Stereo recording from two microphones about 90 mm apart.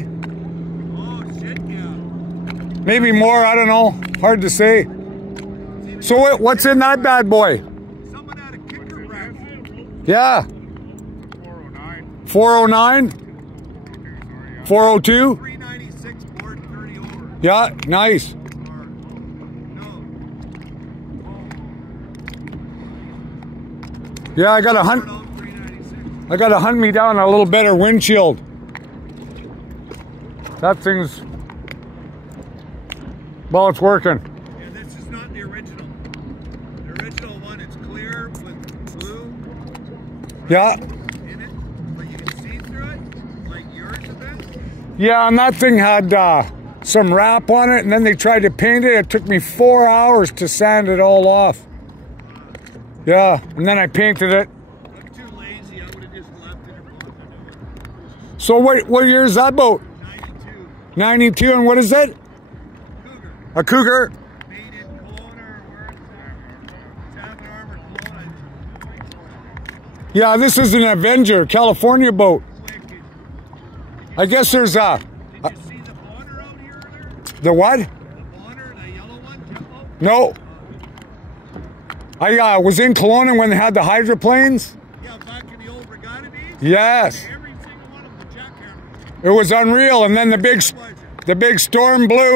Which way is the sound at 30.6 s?
45° left (ahead or behind).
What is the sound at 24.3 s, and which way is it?
A man's voice, 50° left (ahead or behind).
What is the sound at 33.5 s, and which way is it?
A man's voice, 45° left (ahead or behind).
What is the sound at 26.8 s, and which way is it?
Speech, 35° left (ahead or behind).